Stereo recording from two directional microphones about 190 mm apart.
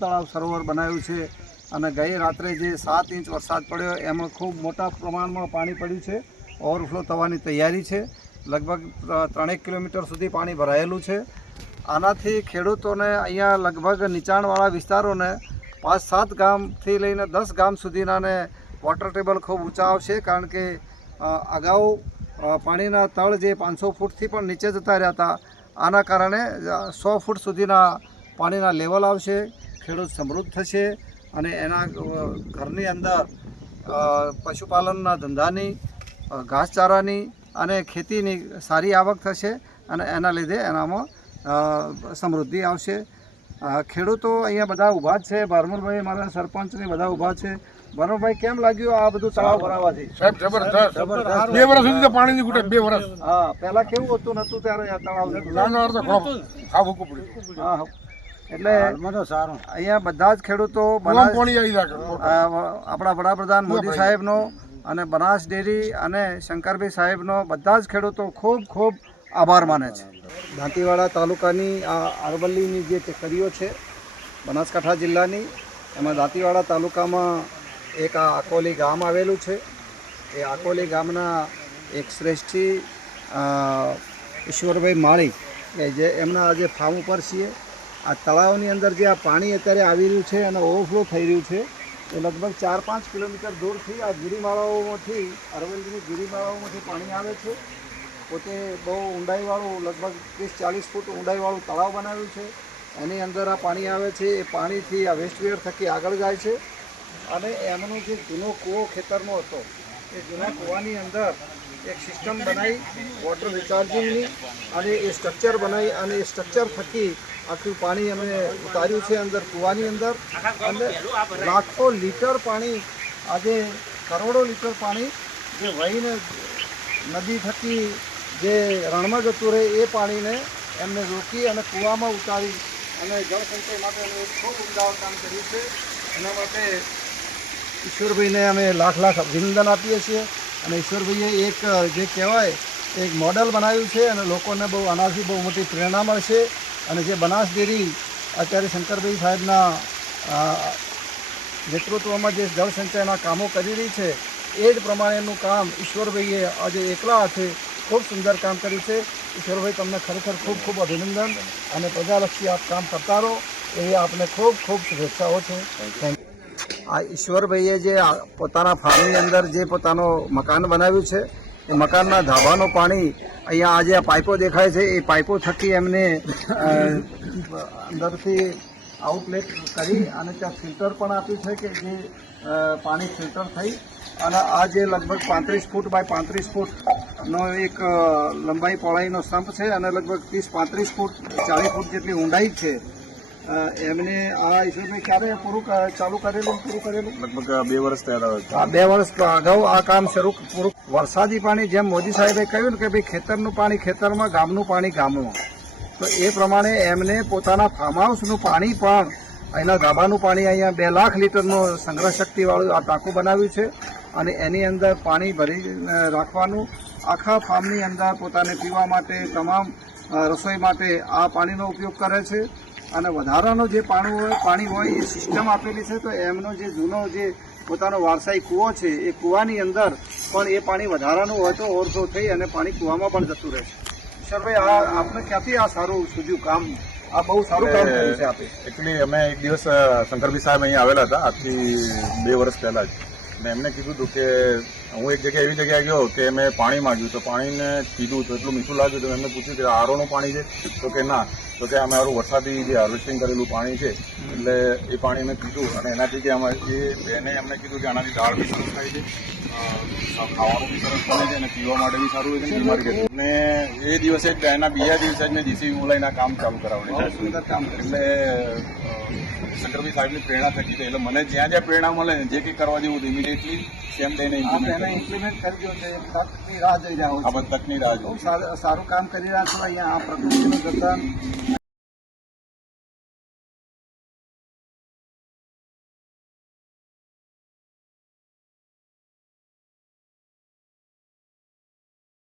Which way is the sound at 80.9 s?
15° left (ahead or behind).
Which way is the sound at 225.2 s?
Centre (ahead or behind).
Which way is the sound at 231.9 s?
5° right (ahead or behind).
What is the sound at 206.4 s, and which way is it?
Speech, 10° right (ahead or behind).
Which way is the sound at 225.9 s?
15° right (ahead or behind).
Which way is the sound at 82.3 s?
15° left (ahead or behind).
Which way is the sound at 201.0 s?
10° right (ahead or behind).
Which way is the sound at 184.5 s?
10° left (ahead or behind).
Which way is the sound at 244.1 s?
15° left (ahead or behind).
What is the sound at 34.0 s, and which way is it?
Speech, 20° left (ahead or behind).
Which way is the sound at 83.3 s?
Centre (ahead or behind).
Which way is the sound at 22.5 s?
35° right (ahead or behind).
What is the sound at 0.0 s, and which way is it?
Speech, 15° right (ahead or behind).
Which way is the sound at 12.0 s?
Centre (ahead or behind).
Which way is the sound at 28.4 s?
20° left (ahead or behind).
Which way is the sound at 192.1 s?
15° right (ahead or behind).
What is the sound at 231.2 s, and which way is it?
Speech, 20° right (ahead or behind).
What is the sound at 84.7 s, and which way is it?
Speech, 45° right (ahead or behind).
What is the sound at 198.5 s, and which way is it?
Speech, 15° right (ahead or behind).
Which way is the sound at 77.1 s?
5° left (ahead or behind).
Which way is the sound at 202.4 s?
5° right (ahead or behind).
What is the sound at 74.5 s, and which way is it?
Speech, 10° right (ahead or behind).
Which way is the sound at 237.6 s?
5° left (ahead or behind).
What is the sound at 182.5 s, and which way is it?
Speech, 20° left (ahead or behind).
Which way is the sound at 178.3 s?
20° left (ahead or behind).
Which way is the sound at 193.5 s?
40° right (ahead or behind).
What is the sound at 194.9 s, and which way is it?
Speech, 30° right (ahead or behind).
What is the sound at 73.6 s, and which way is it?
Speech, 5° left (ahead or behind).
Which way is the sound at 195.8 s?
5° right (ahead or behind).